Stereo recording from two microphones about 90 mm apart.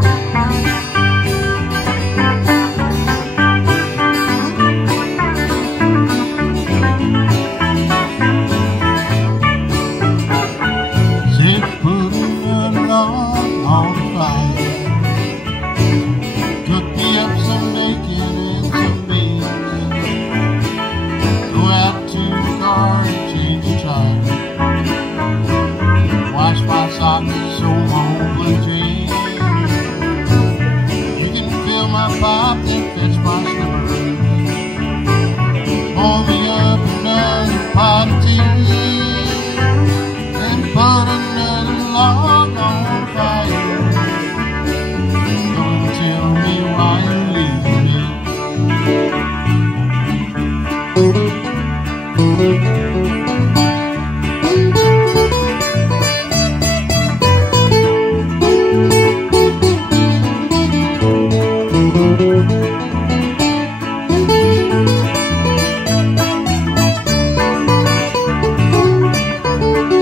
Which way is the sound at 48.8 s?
10° right (ahead or behind).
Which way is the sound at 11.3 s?
65° left (ahead or behind).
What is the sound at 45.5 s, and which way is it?
Music, 60° left (ahead or behind).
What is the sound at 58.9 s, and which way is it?
Music, 35° left (ahead or behind).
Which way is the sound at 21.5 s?
60° left (ahead or behind).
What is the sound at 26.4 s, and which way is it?
Music, 60° left (ahead or behind).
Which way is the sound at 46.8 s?
60° left (ahead or behind).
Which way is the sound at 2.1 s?
25° left (ahead or behind).